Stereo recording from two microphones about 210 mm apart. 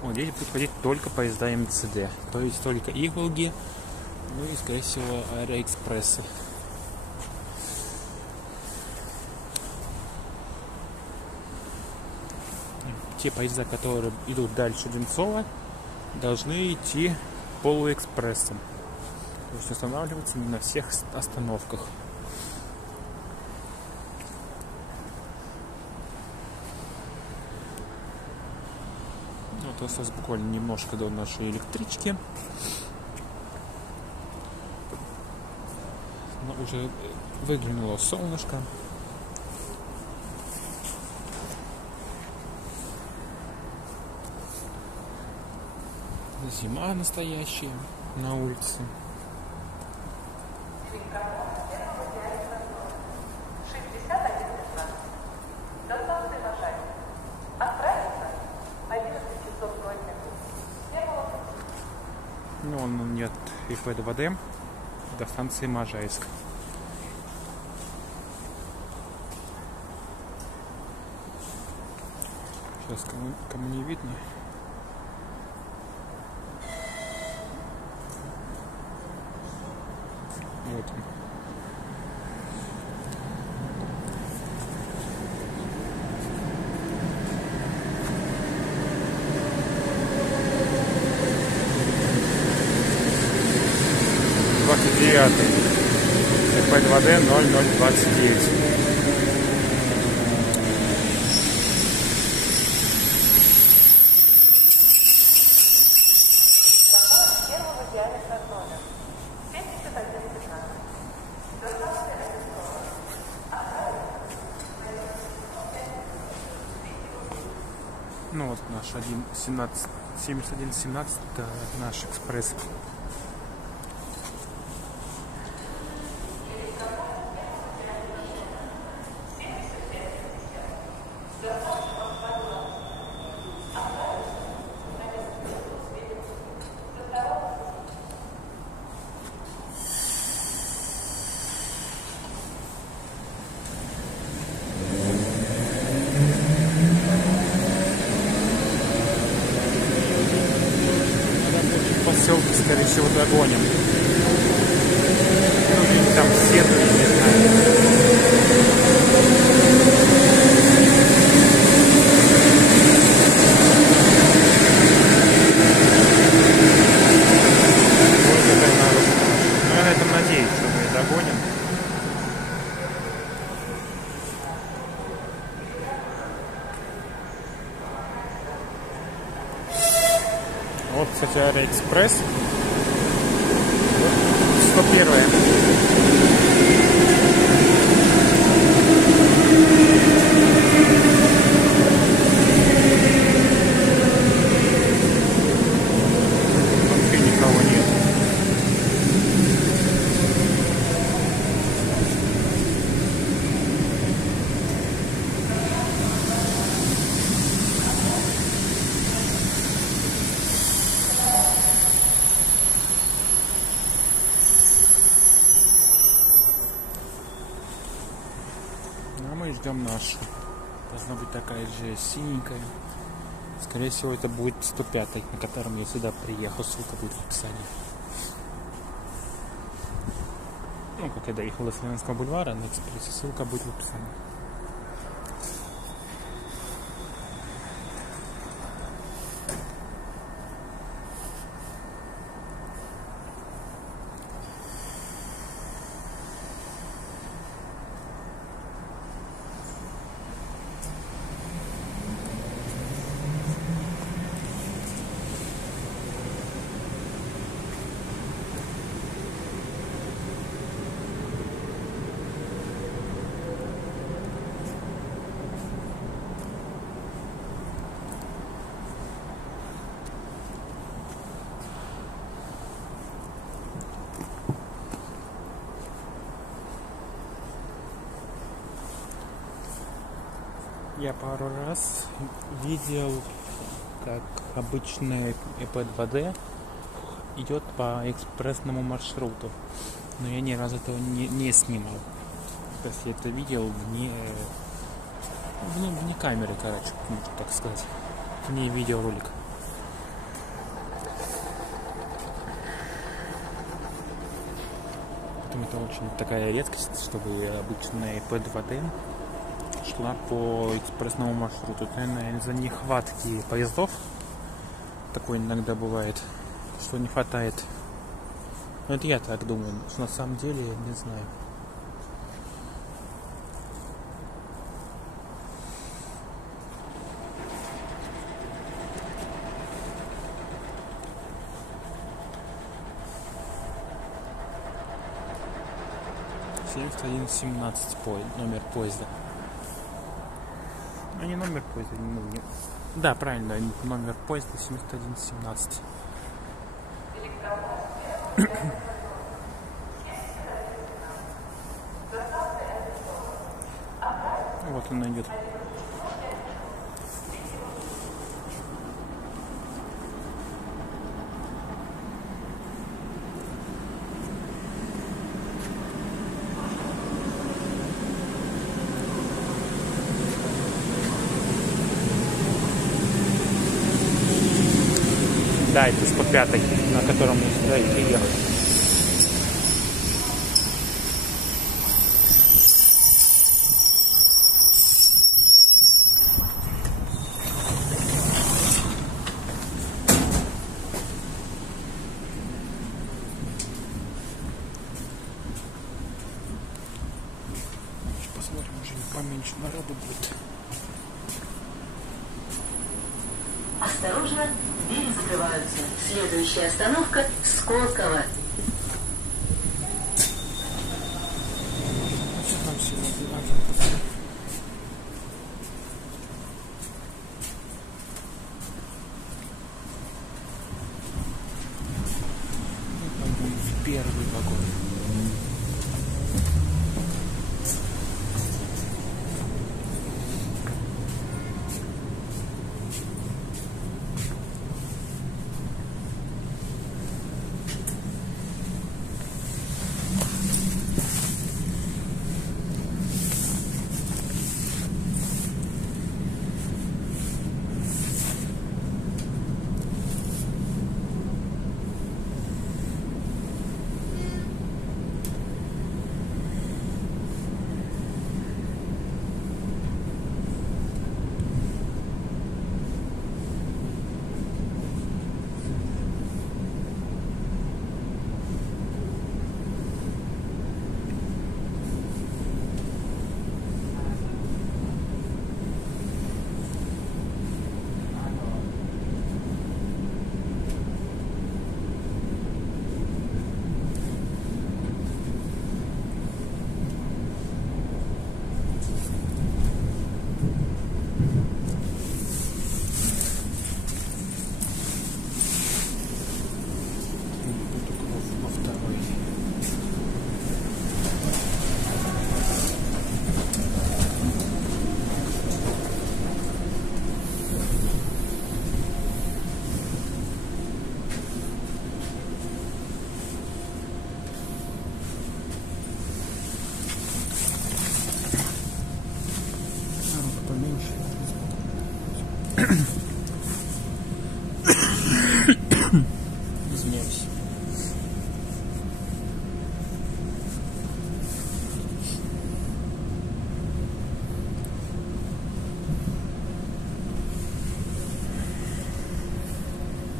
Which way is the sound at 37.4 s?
25° left (ahead or behind).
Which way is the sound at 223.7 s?
20° left (ahead or behind).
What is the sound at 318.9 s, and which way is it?
Speech, 20° left (ahead or behind).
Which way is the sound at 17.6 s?
10° left (ahead or behind).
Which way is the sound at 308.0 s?
5° right (ahead or behind).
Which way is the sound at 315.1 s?
15° left (ahead or behind).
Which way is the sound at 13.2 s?
25° left (ahead or behind).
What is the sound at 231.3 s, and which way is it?
Speech, 5° left (ahead or behind).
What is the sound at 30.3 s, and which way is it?
Speech, 20° left (ahead or behind).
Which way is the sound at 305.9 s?
30° right (ahead or behind).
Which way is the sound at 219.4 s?
15° left (ahead or behind).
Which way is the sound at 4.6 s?
20° left (ahead or behind).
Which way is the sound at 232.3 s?
30° left (ahead or behind).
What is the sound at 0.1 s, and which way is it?
Speech, 10° left (ahead or behind).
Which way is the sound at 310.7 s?
20° left (ahead or behind).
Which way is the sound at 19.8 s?
15° left (ahead or behind).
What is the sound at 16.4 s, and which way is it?
Speech, 25° left (ahead or behind).